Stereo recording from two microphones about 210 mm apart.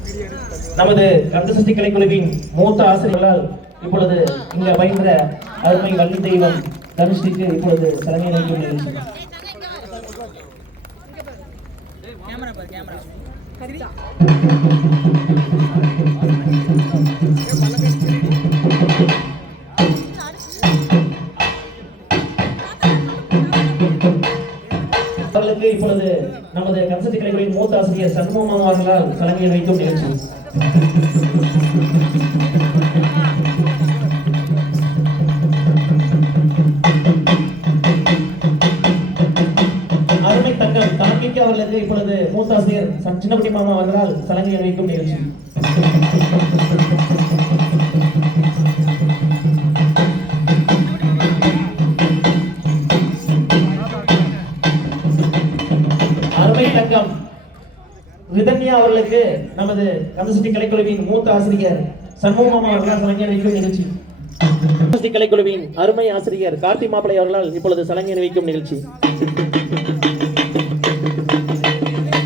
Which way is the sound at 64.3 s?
60° right (ahead or behind).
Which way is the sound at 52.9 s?
55° right (ahead or behind).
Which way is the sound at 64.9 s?
30° right (ahead or behind).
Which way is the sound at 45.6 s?
55° right (ahead or behind).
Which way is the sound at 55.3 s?
55° right (ahead or behind).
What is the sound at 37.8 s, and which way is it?
Music, 55° right (ahead or behind).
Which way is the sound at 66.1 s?
40° right (ahead or behind).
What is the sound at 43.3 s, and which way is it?
A man's voice, 55° right (ahead or behind).